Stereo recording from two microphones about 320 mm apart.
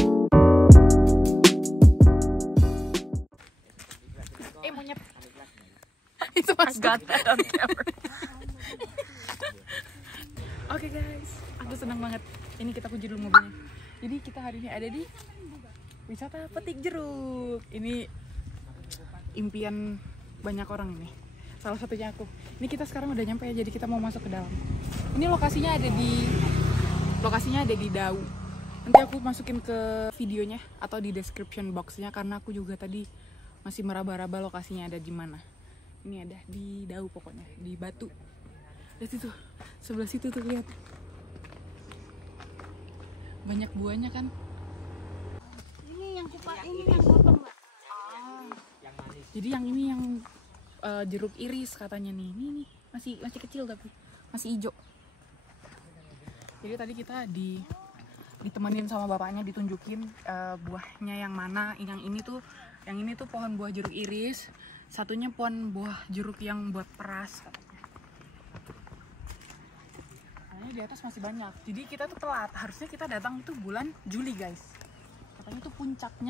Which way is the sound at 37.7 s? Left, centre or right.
Centre.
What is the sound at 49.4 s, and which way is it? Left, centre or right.
Speech, centre.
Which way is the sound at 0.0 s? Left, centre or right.
Centre.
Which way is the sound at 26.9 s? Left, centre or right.
Centre.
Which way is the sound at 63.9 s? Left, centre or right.
Right.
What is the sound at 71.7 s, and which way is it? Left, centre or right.
Speech, centre.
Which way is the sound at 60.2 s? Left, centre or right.
Centre.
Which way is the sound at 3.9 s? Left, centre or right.
Centre.